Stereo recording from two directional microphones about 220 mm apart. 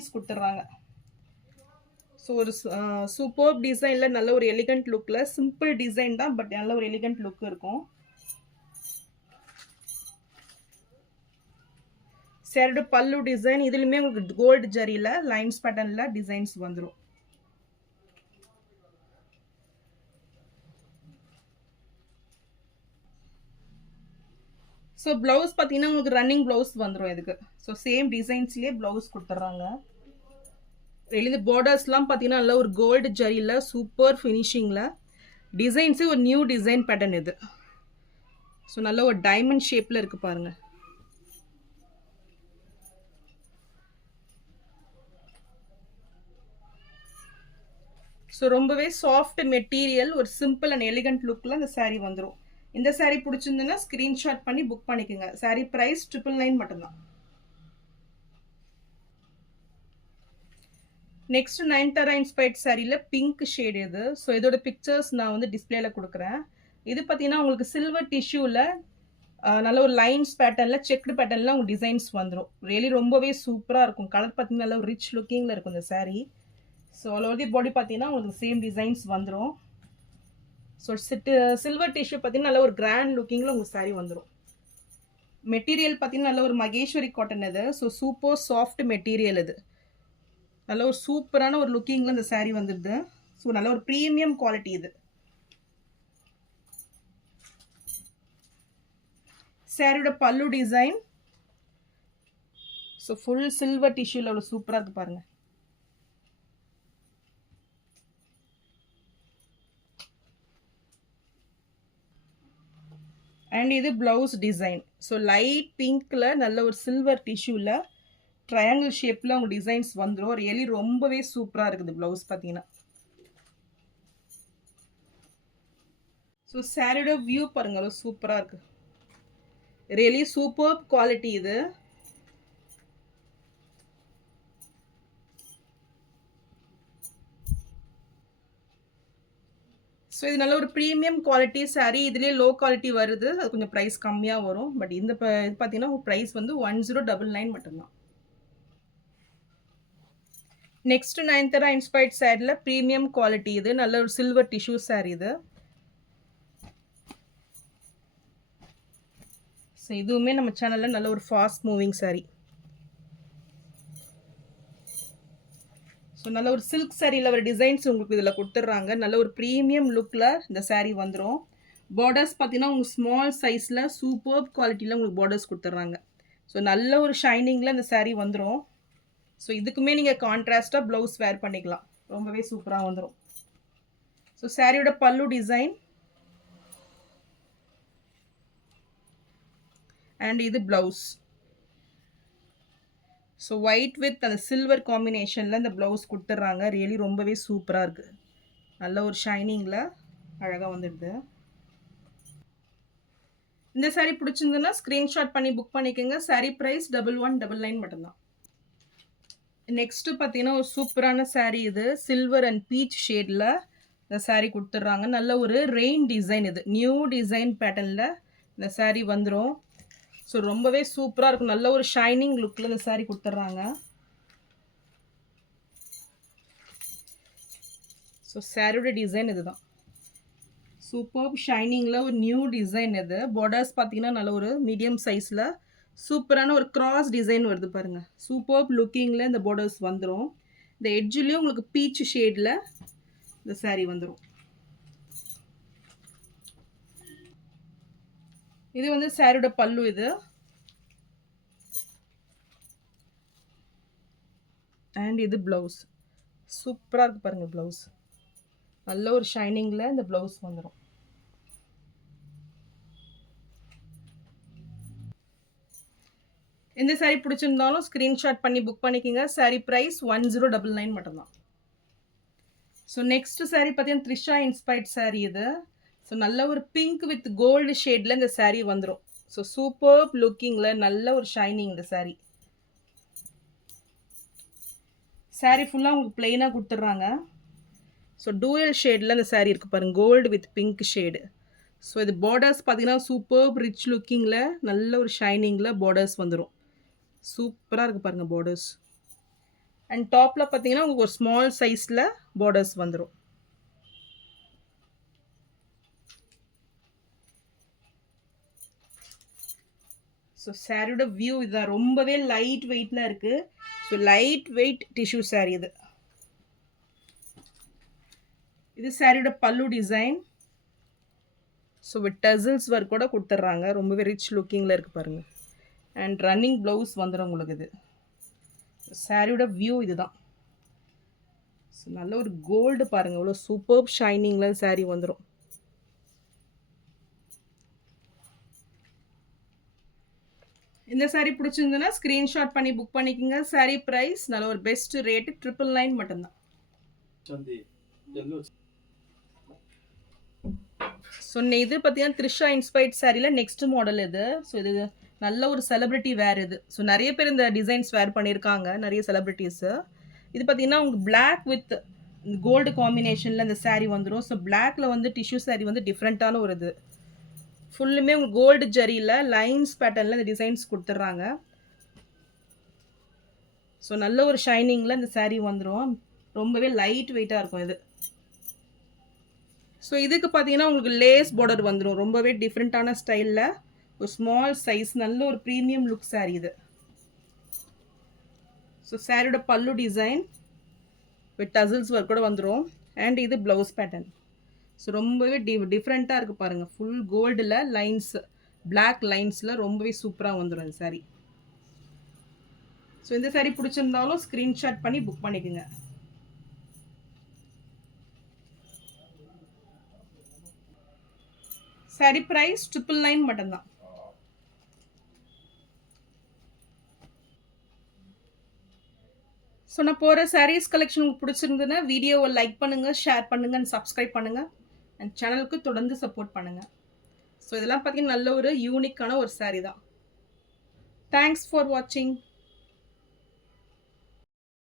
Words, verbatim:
கொடுத்துட்றாங்க. ஸோ ஒரு சூப்பர் டிசைனில் நல்ல ஒரு எலிகண்ட் லுக்கில், சிம்பிள் டிசைன் தான் பட் நல்ல ஒரு எலிகண்ட் லுக் இருக்கும். சேரோட பல்லு டிசைன் இதுலையுமே உங்களுக்கு கோல்டு ஜரியில் லைன்ஸ் பேட்டர்னில் டிசைன்ஸ் வந்துடும். ஸோ ப்ளவுஸ் பார்த்தீங்கன்னா உங்களுக்கு ரன்னிங் ப்ளவுஸ் வந்துடும் இதுக்கு. ஸோ சேம் டிசைன்ஸ்லேயே ப்ளவுஸ் கொடுத்துட்றாங்க. வெளியே பார்டர்ஸ்லாம் பார்த்தீங்கன்னா நல்லா ஒரு கோல்டு ஜரியில் சூப்பர் ஃபினிஷிங்கில் டிசைன்ஸு ஒரு நியூ டிசைன் பேட்டர்ன் இது. ஸோ நல்ல ஒரு டைமண்ட் ஷேப்பில் இருக்குது பாருங்கள். ஸோ ரொம்பவே சாஃப்ட் மெட்டீரியல், ஒரு சிம்பிள் அண்ட் எலிகண்ட் லுக்கில் இந்த சாரீ வந்துடும். இந்த சாரீ பிடிச்சிருந்துன்னா ஸ்க்ரீன்ஷாட் பண்ணி புக் பண்ணிக்கோங்க. சாரீ ப்ரைஸ் ட்ரிபிள் நைன் மட்டும்தான். நெக்ஸ்ட் நயன்தாரா இன்ஸ்பைர்ட் சாரியில் பிங்க் ஷேட் இது. ஸோ இதோட பிக்சர்ஸ் நான் வந்து டிஸ்பிளேல கொடுக்குறேன். இது பார்த்தீங்கன்னா உங்களுக்கு சில்வர் டிஷ்யூவில் நல்ல ஒரு லைன்ஸ் பேட்டர்னில் செக்டு பேட்டர்னில் உங்களுக்கு டிசைன்ஸ் வந்துடும். ரியலி ரொம்பவே சூப்பராக இருக்கும். கலர் பார்த்தீங்கன்னா நல்ல ஒரு ரிச் லுக்கிங்கில் இருக்கும் இந்த சாரீ. ஸோ ஆல்ரெடி பாடி பார்த்தீங்கன்னா உங்களுக்கு சேம் டிசைன்ஸ் வந்துடும். ஸோ சிட்டு சில்வர் டிஷ்யூ பார்த்தீங்கன்னா நல்ல ஒரு கிராண்ட் லுக்கிங்கில் உங்களுக்கு சாரீ வந்துடும். மெட்டீரியல் பார்த்தீங்கன்னா நல்ல ஒரு மகேஸ்வரி காட்டன் இது. ஸோ சூப்பர் சாஃப்ட் மெட்டீரியல் இது. நல்ல ஒரு சூப்பரான ஒரு லுக்கிங்கில் இந்த சாரீ வந்துடுது. ஸோ நல்ல ஒரு ப்ரீமியம் குவாலிட்டி இது. சாரியோட பல்லு டிசைன் ஸோ ஃபுல் சில்வர் டிஷ்யூவில் அவ்வளோ சூப்பராக இருக்குது பாருங்கள். அண்ட் இது ப்ளவுஸ் டிசைன். ஸோ லைட் பிங்க்கில் நல்ல ஒரு சில்வர் டிஷ்யூவில் ட்ரையாங்கிள் ஷேப்பில் அவங்க டிசைன்ஸ் வந்துடும். ரியலி ரொம்பவே சூப்பராக இருக்குது ப்ளவுஸ் பார்த்தீங்கன்னா. ஸோ சாரியோட வியூ பாருங்கள், சூப்பராக இருக்குது. ரியலி சூப்பர் குவாலிட்டி இது. ஸோ இது நல்ல ஒரு ப்ரீமியம் குவாலிட்டி சாரீ. இதுலேயே லோ குவாலிட்டி வருது, அது கொஞ்சம் ப்ரைஸ் கம்மியாக வரும். பட் இந்த இது பார்த்தீங்கன்னா ப்ரைஸ் வந்து ஒன் ஜீரோ டபுள் நைன் மட்டும்தான். நெக்ஸ்ட் நயன்தாரா இன்ஸ்பைர்ட் சாரியில் ப்ரீமியம் குவாலிட்டி இது. நல்ல ஒரு சில்வர் டிஷ்யூ சாரீ இது. ஸோ இதுவுமே நம்ம சேனலில் நல்ல ஒரு ஃபாஸ்ட் மூவிங் சாரீ. ஸோ நல்ல ஒரு சில்க் சாரியில் ஒரு டிசைன்ஸ் உங்களுக்கு இதில் கொடுத்துட்றாங்க. நல்ல ஒரு ப்ரீமியம் லுக்கில் இந்த சாரீ வந்துடும். பார்டர்ஸ் பார்த்தீங்கன்னா உங்களுக்கு ஸ்மால் சைஸில் சூப்பர் குவாலிட்டியில் உங்களுக்கு பார்டர்ஸ் கொடுத்துட்றாங்க. ஸோ நல்ல ஒரு ஷைனிங்கில் இந்த சாரீ வந்துடும். ஸோ இதுக்குமே நீங்கள் கான்ட்ராஸ்ட்டாக ப்ளவுஸ் வேர் பண்ணிக்கலாம். ரொம்பவே சூப்பராக வந்துடும். ஸோ சாரியோட பல்லு டிசைன் அண்ட் இது ப்ளவுஸ். ஸோ ஒயிட் வித் அந்த சில்வர் காம்பினேஷனில் இந்த ப்ளவுஸ் கொடுத்துட்றாங்க. ரியலி ரொம்பவே சூப்பராக இருக்குது. நல்ல ஒரு ஷைனிங்கில் அழகாக வந்துடுது. இந்த சாரீ பிடிச்சிருந்துன்னா ஸ்க்ரீன்ஷாட் பண்ணி புக் பண்ணிக்கோங்க. Sari price double one double nine மட்டும்தான். நெக்ஸ்ட்டு பார்த்தீங்கன்னா ஒரு சூப்பரான சாரீ இது. சில்வர் அண்ட் பீச் ஷேடில் இந்த சாரீ கொடுத்துட்றாங்க. நல்ல ஒரு ரெயின் டிசைன் இது. நியூ டிசைன் பேட்டர்னில் இந்த சாரீ வந்துடும். ஸோ ரொம்பவே சூப்பராக இருக்கும். நல்ல ஒரு ஷைனிங் லுக்கில் இந்த சாரீ கொடுத்துட்றாங்க. ஸோ சாரியோட டிசைன் இதுதான். சூப்பர் ஷைனிங்கில் ஒரு நியூ டிசைன் இது. பார்டர்ஸ் பார்த்தீங்கன்னா நல்ல ஒரு மீடியம் சைஸில் சூப்பரான ஒரு கிராஸ் டிசைன் வருது பாருங்கள். சூப்பர் லுக்கிங்கில் இந்த பார்டர்ஸ் வந்துடும். இந்த எட்ஜ்லேயும் உங்களுக்கு பீச் ஷேடில் இந்த சாரீ வந்துடும். இது வந்து சாரியோட பல்லு. இது அண்ட் இது ப்ளவுஸ். சூப்பராக இருக்குது பாருங்கள். ப்ளவுஸ் நல்ல ஒரு ஷைனிங்கில் இந்த ப்ளவுஸ் வந்துடும். இந்த சாரீ பிடிச்சிருந்தாலும் ஸ்க்ரீன்ஷாட் பண்ணி புக் பண்ணிக்கிங்க. Sari price one zero double nine மட்டும்தான். ஸோ நெக்ஸ்ட் சாரீ பார்த்தீங்கன்னா த்ரிஷா இன்ஸ்பைர்ட் சாரீ இது. ஸோ நல்ல ஒரு பிங்க் வித் கோல்டு ஷேடில் இந்த சாரீ வந்துடும். ஸோ சூப்பர் லுக்கிங்கில் நல்ல ஒரு ஷைனிங் இந்த சாரீ. சாரீ ஃபுல்லாக உங்களுக்கு பிளெயினாக கொடுத்துட்றாங்க. ஸோ டூயல் ஷேடில் இந்த சாரீ இருக்குது பாருங்கள். Gold with pink shade. So இது பார்டர்ஸ் பார்த்தீங்கன்னா சூப்பர் ரிச் லுக்கிங்கில் நல்ல ஒரு ஷைனிங்கில் பார்டர்ஸ் வந்துடும். சூப்பராக இருக்குது பாருங்கள் பார்டர்ஸ். அண்ட் டாப்பில் பார்த்தீங்கன்னா உங்களுக்கு ஒரு ஸ்மால் சைஸில் பார்டர்ஸ் வந்துடும். ஸோ சாரியோட வியூ இதுதான். ரொம்பவே லைட் வெயிட்டில் இருக்குது. So light weight tissue sari இது. இது சாரியோட பல்லு design. So with tassels work கூட கொடுத்துட்றாங்க. ரொம்பவே ரிச் லுக்கிங்கில் இருக்குது பாருங்கள். அண்ட் ரன்னிங் ப்ளவுஸ் வந்துடும் உங்களுக்கு. இது சாரியோட வியூ இதுதான். ஸோ நல்ல ஒரு கோல்டு பாருங்கள். இவ்வளோ சூப்பர் ஷைனிங்கில் சாரீ வந்துடும். இந்த சாரீ பிடிச்சிருந்ததுன்னா ஸ்க்ரீன்ஷாட் பண்ணி புக் பண்ணிக்கோங்க. சாரீ ப்ரைஸ் நல்ல ஒரு பெஸ்ட் ரேட்டு ட்ரிபிள் நைன் மட்டும்தான். ஸோ இது பார்த்தீங்கன்னா த்ரிஷா இன்ஸ்பைர்ட் சாரியில் நெக்ஸ்ட் மாடல் இது. ஸோ இது நல்ல ஒரு செலிப்ரிட்டி வேர் இது. ஸோ நிறைய பேர் இந்த டிசைன்ஸ் வேர் பண்ணியிருக்காங்க, நிறைய செலிப்ரிட்டிஸு. இது பார்த்தீங்கன்னா உங்களுக்கு பிளாக் வித் கோல்டு காம்பினேஷனில் இந்த சாரீ வந்துடும். ஸோ பிளாக்ல வந்து டிஷ்யூ சாரீ வந்து டிஃப்ரெண்ட்டான ஒரு இது. ஃபுல்லுமே உங்களுக்கு கோல்டு ஜரியில் லைன்ஸ் பேட்டர்னில் இந்த டிசைன்ஸ் கொடுத்துட்றாங்க. ஸோ நல்ல ஒரு ஷைனிங்கில் இந்த சாரீ வந்துடும். ரொம்பவே லைட் வெயிட்டாக இருக்கும் இது. ஸோ இதுக்கு பார்த்தீங்கன்னா உங்களுக்கு லேஸ் பார்டர் வந்துடும். ரொம்பவே டிஃப்ரெண்ட்டான ஸ்டைலில் ஒரு ஸ்மால் சைஸ் நல்ல ஒரு ப்ரீமியம் லுக் சாரீ இது. ஸோ சாரியோட பல்லு டிசைன் வித் டசல்ஸ் ஒர்க் கூட வந்துடும். அண்ட் இது ப்ளவுஸ் பேட்டர்ன். ஸோ ரொம்பவே டி டிஃப்ரெண்ட்டாக இருக்குது பாருங்கள். ஃபுல் கோல்டில் லைன்ஸ், பிளாக் லைன்ஸில் ரொம்பவே சூப்பராக வந்துடும் இந்த சாரீ. ஸோ இந்த சாரீ பிடிச்சிருந்தாலும் ஸ்க்ரீன்ஷாட் பண்ணி புக் பண்ணிக்கோங்க. சாரீ ப்ரைஸ் ட்ரிபிள் நைன் மட்டும்தான். ஸோ நான் போகிற சாரீஸ் கலெக்ஷன் உங்களுக்கு பிடிச்சிருந்ததுன்னா வீடியோவை லைக் பண்ணுங்கள், ஷேர் பண்ணுங்கள், அண்ட் சப்ஸ்கிரைப் பண்ணுங்கள். அண்ட் சேனலுக்கு தொடர்ந்து சப்போர்ட் பண்ணுங்கள். ஸோ இதெல்லாம் பார்த்தீங்கன்னா நல்ல ஒரு யூனிக்கான ஒரு சாரீ தான். தேங்க்ஸ் ஃபார் வாட்சிங்.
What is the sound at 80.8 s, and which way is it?
Speech, 40° left (ahead or behind).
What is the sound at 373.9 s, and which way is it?
Speech, 45° left (ahead or behind).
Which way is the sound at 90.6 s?
50° left (ahead or behind).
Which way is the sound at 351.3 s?
50° left (ahead or behind).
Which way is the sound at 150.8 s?
45° left (ahead or behind).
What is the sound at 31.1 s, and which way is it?
Speech, 45° left (ahead or behind).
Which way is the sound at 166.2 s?
40° left (ahead or behind).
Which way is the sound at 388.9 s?
45° left (ahead or behind).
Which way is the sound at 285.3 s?
40° left (ahead or behind).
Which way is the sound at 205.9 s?
45° left (ahead or behind).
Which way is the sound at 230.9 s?
45° left (ahead or behind).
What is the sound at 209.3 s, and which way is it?
Speech, 50° left (ahead or behind).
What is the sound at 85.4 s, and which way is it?
Speech, 40° left (ahead or behind).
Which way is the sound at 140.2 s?
50° left (ahead or behind).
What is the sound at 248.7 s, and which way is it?
Speech, 40° left (ahead or behind).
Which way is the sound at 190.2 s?
50° left (ahead or behind).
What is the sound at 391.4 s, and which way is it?
Speech, 45° left (ahead or behind).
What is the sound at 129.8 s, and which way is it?
Speech, 50° left (ahead or behind).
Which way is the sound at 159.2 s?
10° right (ahead or behind).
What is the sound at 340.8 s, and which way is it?
Speech, 45° left (ahead or behind).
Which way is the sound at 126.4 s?
50° left (ahead or behind).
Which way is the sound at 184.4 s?
45° left (ahead or behind).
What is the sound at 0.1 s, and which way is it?
Speech, 40° left (ahead or behind).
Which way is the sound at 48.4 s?
50° left (ahead or behind).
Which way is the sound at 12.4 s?
45° left (ahead or behind).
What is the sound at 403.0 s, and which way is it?
Speech, 45° left (ahead or behind).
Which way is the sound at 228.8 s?
45° left (ahead or behind).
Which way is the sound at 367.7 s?
50° left (ahead or behind).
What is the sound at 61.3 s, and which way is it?
Speech, 45° left (ahead or behind).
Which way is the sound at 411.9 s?
45° left (ahead or behind).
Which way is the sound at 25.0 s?
45° left (ahead or behind).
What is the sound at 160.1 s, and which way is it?
Speech, 40° left (ahead or behind).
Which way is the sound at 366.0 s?
50° left (ahead or behind).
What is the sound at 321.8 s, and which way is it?
Speech, 50° left (ahead or behind).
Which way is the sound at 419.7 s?
40° left (ahead or behind).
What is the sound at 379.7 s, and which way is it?
Speech, 50° left (ahead or behind).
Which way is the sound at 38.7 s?
45° left (ahead or behind).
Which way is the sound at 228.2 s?
45° left (ahead or behind).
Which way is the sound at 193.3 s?
50° left (ahead or behind).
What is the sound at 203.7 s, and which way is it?
Speech, 50° left (ahead or behind).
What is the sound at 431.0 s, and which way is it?
Speech, 45° left (ahead or behind).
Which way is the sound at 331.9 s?
45° left (ahead or behind).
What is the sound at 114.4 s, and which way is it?
Speech, 45° left (ahead or behind).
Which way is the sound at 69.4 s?
45° left (ahead or behind).